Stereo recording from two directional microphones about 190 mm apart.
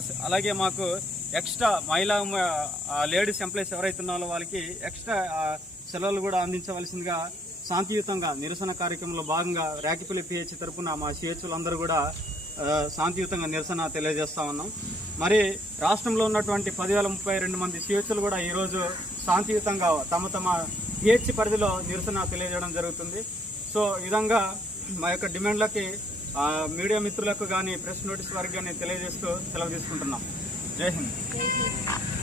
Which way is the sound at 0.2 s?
Centre (ahead or behind).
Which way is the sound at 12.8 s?
10° right (ahead or behind).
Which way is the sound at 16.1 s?
5° left (ahead or behind).